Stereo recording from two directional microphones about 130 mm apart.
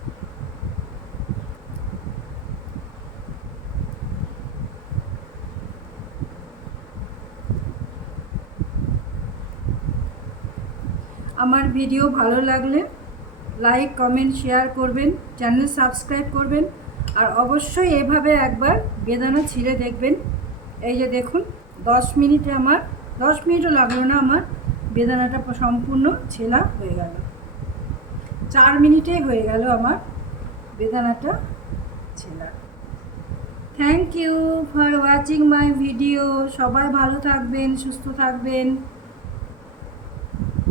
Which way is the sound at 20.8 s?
90° right.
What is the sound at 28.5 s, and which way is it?
A woman's voice, 80° right.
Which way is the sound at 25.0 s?
70° right (ahead or behind).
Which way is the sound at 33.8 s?
85° right.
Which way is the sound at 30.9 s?
75° right (ahead or behind).